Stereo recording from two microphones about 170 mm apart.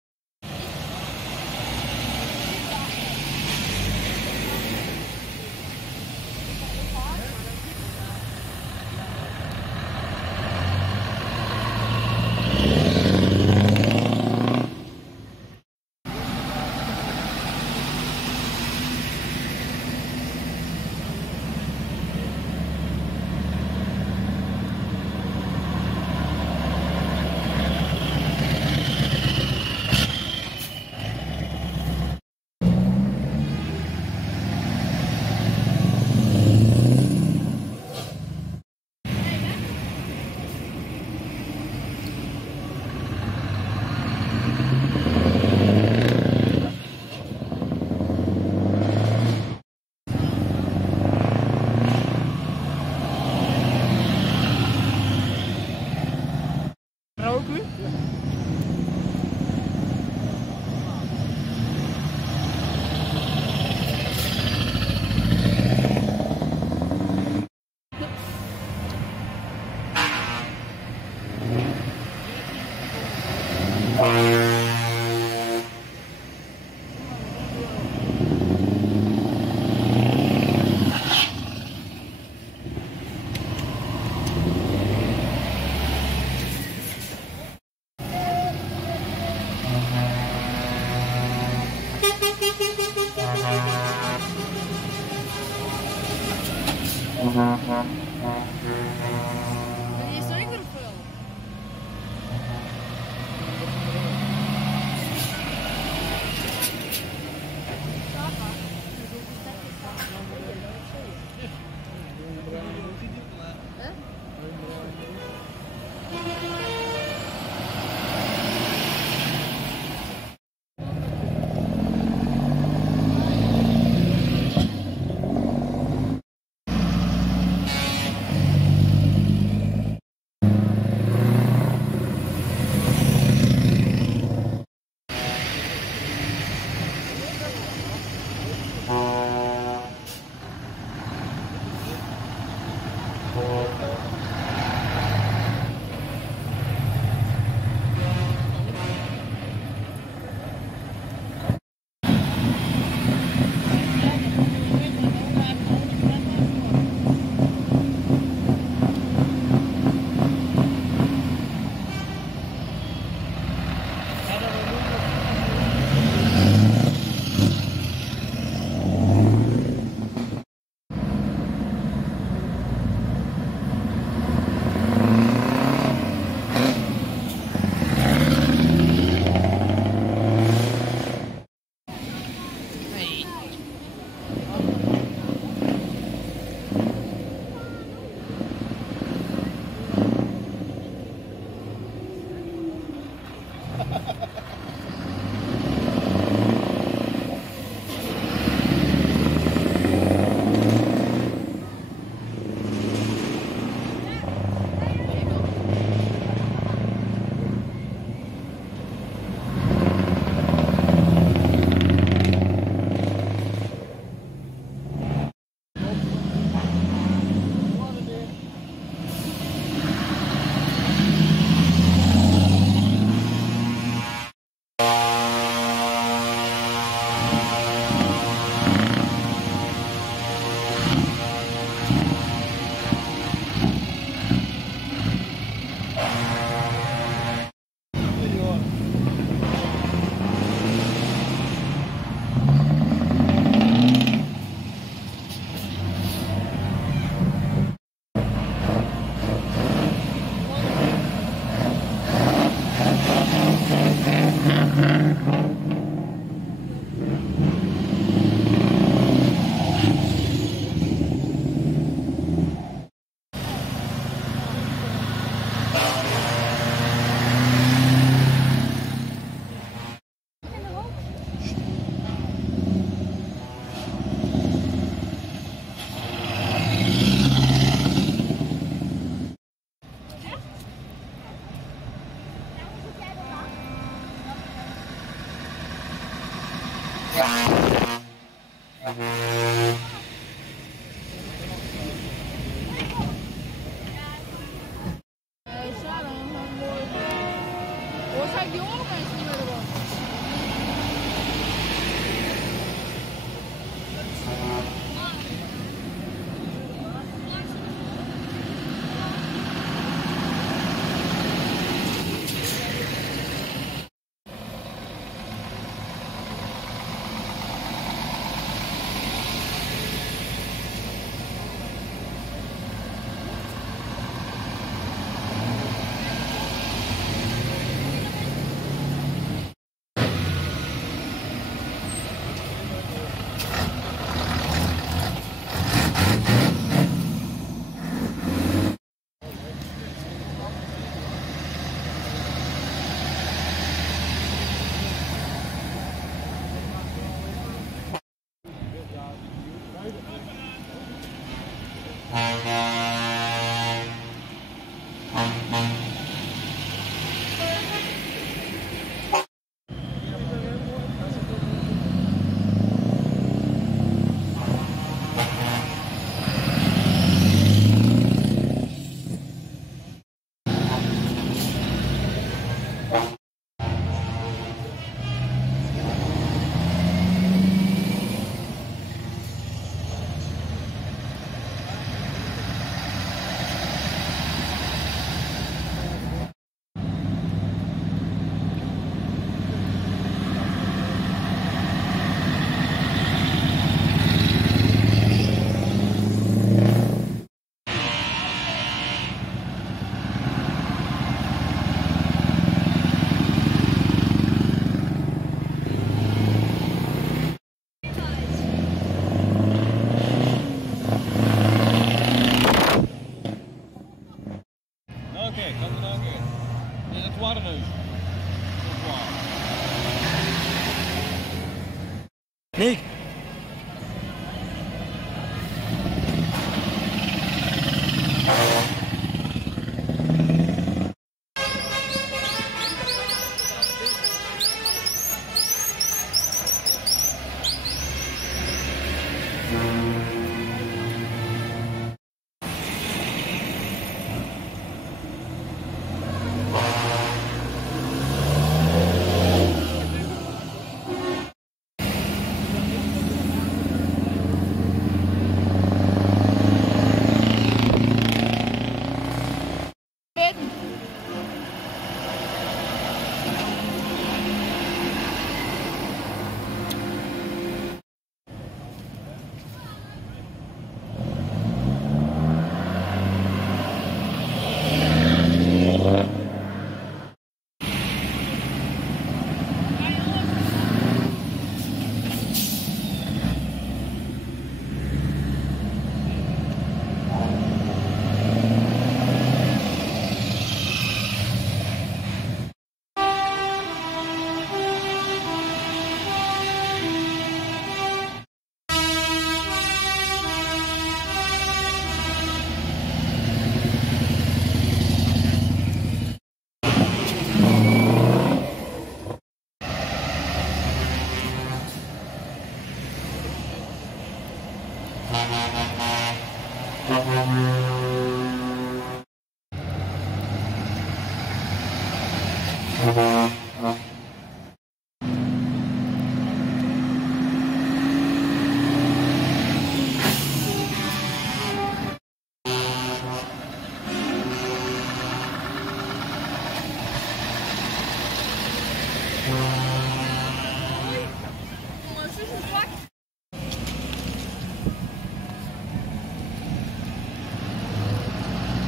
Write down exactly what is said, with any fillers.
Ben je zeker of wel? Nick.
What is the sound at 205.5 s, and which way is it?
Vehicle, 20° right (ahead or behind).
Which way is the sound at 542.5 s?
50° left (ahead or behind).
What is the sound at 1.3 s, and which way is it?
Vehicle, centre (ahead or behind).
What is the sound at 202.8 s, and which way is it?
Vehicle, 20° left (ahead or behind).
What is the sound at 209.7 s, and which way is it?
Vehicle, centre (ahead or behind).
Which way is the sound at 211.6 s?
40° right (ahead or behind).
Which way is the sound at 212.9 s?
Centre (ahead or behind).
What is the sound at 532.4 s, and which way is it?
Buzzer, 35° left (ahead or behind).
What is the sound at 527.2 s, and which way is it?
Vehicle, centre (ahead or behind).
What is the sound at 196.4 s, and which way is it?
Vehicle, 15° right (ahead or behind).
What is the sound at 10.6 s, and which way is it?
Vehicle, centre (ahead or behind).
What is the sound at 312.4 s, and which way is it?
Vehicle, 65° left (ahead or behind).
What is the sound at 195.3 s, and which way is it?
Vehicle, centre (ahead or behind).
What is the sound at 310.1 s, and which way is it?
Vehicle, centre (ahead or behind).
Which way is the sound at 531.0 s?
20° right (ahead or behind).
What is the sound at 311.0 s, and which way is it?
Vehicle, 20° left (ahead or behind).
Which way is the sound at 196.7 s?
Centre (ahead or behind).